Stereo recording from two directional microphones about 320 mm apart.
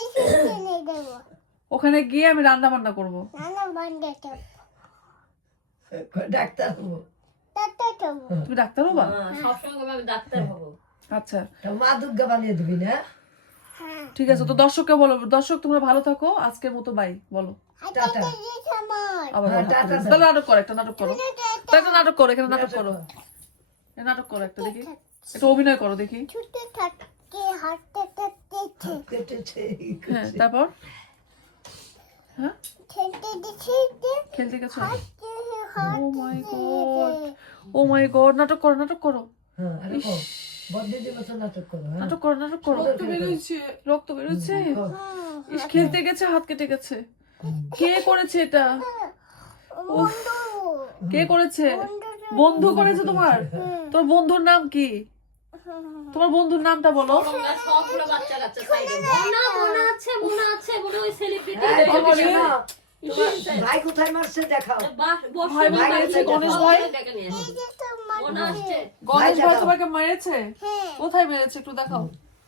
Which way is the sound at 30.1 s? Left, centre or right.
Left.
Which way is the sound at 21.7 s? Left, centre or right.
Left.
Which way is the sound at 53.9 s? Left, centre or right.
Left.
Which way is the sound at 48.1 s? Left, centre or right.
Left.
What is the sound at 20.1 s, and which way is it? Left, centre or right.
A woman's voice, left.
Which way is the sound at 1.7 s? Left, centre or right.
Left.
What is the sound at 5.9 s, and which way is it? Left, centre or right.
Speech, right.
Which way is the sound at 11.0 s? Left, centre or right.
Left.